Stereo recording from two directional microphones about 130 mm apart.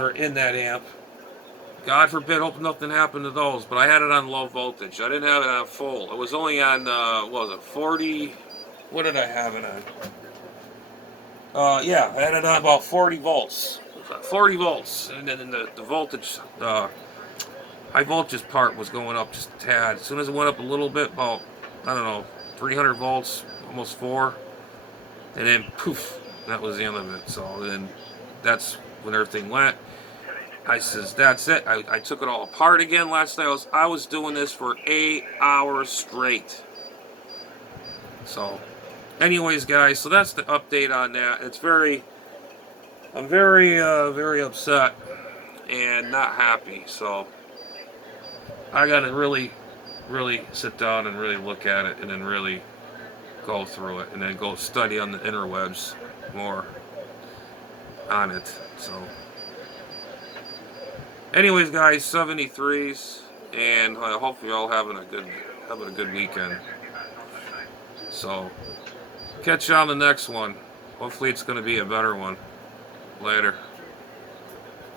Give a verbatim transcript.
in that amp. God forbid, hope nothing happened to those, but I had it on low voltage. I didn't have it on full. It was only on, uh, what was it, forty, what did I have it on? Uh, yeah, I had it on about forty volts. forty volts, and then the, the voltage, uh, high voltage part was going up just a tad. As soon as it went up a little bit, about, I don't know, three hundred volts, almost four, and then poof, that was the end of it. So then that's when everything went. I says, that's it. I, I took it all apart again last night. I was, I was doing this for eight hours straight. So, anyways, guys, so that's the update on that. It's very, I'm very, uh, very upset and not happy. So, I got to really, really sit down and really look at it and then really go through it and then go study on the interwebs more on it. So, anyways, guys, seventy-threes, and I hope you're all having a good, having a good weekend. So, catch you on the next one. Hopefully, it's going to be a better one. Later.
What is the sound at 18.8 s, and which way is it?
Speech, 40° left (ahead or behind).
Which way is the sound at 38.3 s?
35° left (ahead or behind).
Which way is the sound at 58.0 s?
45° left (ahead or behind).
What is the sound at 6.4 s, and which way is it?
Speech, 45° left (ahead or behind).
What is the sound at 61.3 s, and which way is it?
Speech, 45° left (ahead or behind).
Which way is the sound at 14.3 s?
40° left (ahead or behind).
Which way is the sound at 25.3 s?
40° left (ahead or behind).